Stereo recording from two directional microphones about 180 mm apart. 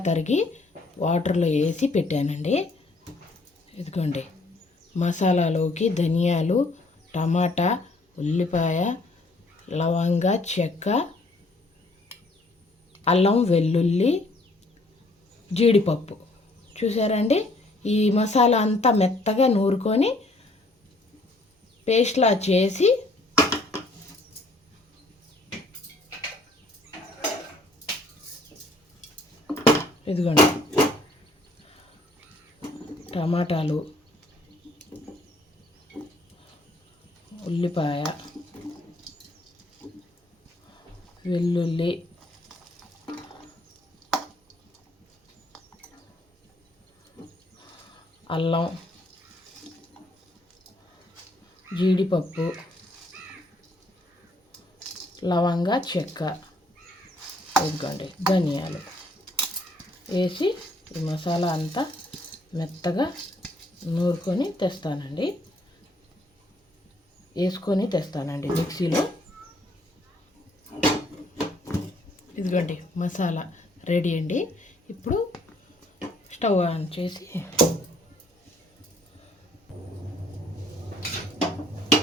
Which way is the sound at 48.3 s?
30° left (ahead or behind).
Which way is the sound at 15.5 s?
35° left (ahead or behind).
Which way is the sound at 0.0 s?
40° left (ahead or behind).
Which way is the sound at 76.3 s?
40° left (ahead or behind).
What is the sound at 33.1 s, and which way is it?
Speech, 30° left (ahead or behind).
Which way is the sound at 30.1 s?
30° left (ahead or behind).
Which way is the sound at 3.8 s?
35° left (ahead or behind).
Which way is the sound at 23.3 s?
15° left (ahead or behind).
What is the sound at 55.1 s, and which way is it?
Speech, 25° left (ahead or behind).